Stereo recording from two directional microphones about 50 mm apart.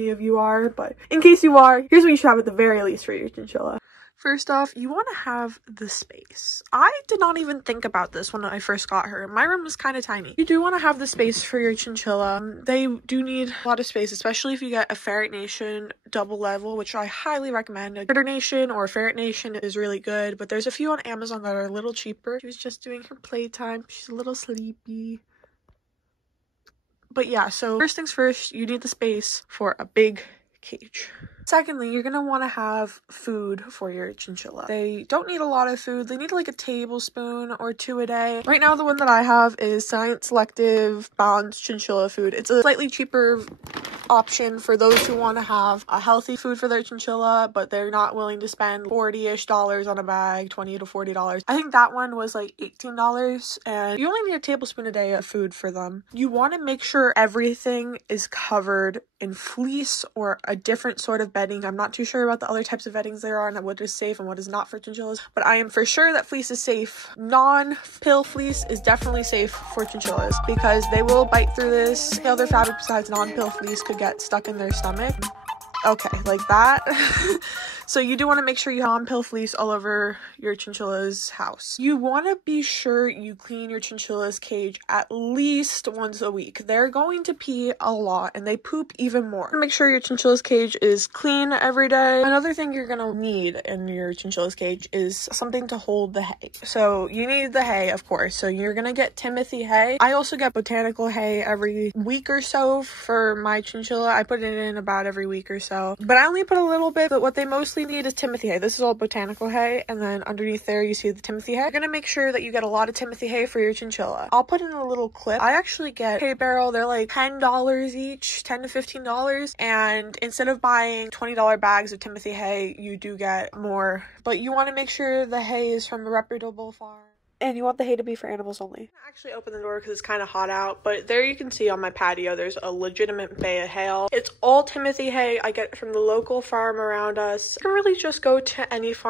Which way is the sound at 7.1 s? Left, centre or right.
Right.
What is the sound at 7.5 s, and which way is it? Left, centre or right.
Speech, right.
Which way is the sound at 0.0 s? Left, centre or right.
Right.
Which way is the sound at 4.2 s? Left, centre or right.
Right.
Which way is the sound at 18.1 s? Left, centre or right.
Right.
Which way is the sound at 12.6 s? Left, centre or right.
Right.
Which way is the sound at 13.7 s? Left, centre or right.
Centre.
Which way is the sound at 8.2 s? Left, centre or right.
Right.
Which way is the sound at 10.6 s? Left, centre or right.
Right.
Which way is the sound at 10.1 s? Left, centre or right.
Right.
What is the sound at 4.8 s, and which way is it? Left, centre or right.
Speech, right.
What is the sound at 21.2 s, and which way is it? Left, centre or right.
Speech, centre.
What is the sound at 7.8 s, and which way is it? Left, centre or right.
Speech, centre.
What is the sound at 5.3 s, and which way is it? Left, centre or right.
Speech, right.